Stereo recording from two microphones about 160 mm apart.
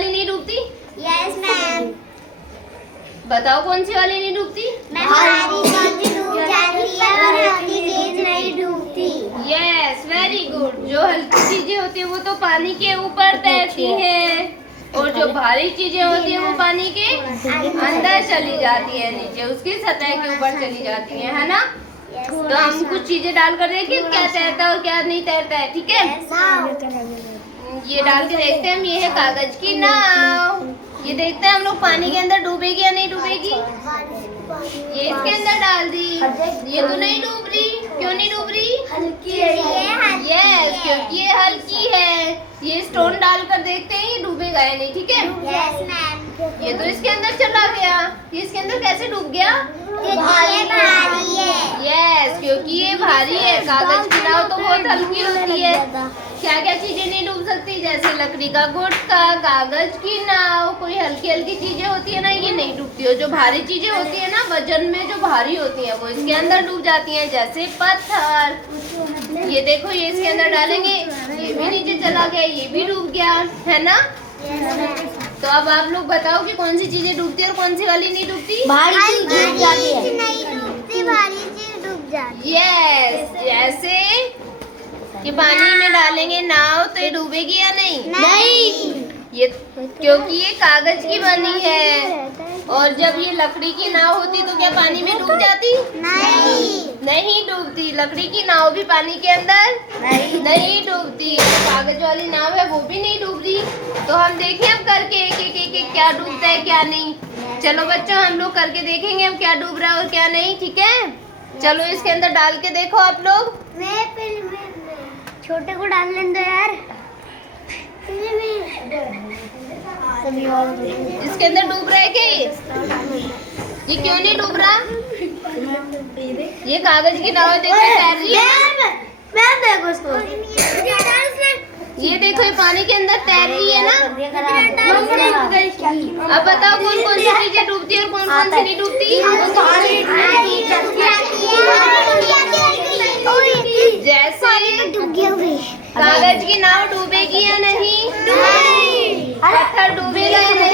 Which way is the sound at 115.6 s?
10° right (ahead or behind).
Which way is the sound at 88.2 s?
30° left (ahead or behind).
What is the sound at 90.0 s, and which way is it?
A woman's voice, 5° right (ahead or behind).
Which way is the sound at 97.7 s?
15° right (ahead or behind).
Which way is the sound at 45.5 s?
5° right (ahead or behind).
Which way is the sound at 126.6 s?
20° right (ahead or behind).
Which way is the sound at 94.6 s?
35° right (ahead or behind).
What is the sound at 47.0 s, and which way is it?
A woman's voice, 20° right (ahead or behind).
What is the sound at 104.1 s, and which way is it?
A woman's voice, 15° right (ahead or behind).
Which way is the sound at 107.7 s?
20° right (ahead or behind).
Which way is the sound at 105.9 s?
20° right (ahead or behind).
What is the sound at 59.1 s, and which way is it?
A woman's voice, 20° right (ahead or behind).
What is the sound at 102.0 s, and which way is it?
A woman's voice, 30° right (ahead or behind).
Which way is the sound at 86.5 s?
10° right (ahead or behind).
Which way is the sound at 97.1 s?
35° right (ahead or behind).